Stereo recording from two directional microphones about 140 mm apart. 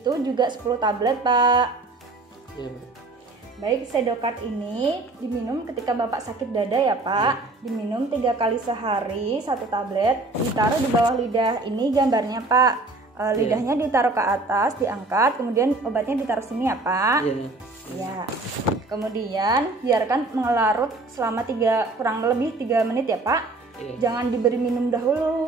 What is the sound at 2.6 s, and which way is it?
Speech, 30° left (ahead or behind).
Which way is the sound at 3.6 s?
30° right (ahead or behind).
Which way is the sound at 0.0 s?
35° right (ahead or behind).